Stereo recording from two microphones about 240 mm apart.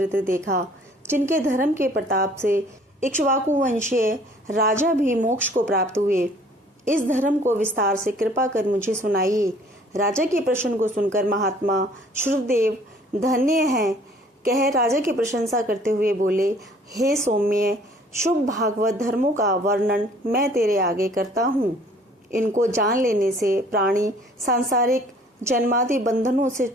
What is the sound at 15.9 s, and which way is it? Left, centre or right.
Speech, right.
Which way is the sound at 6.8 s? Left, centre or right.
Right.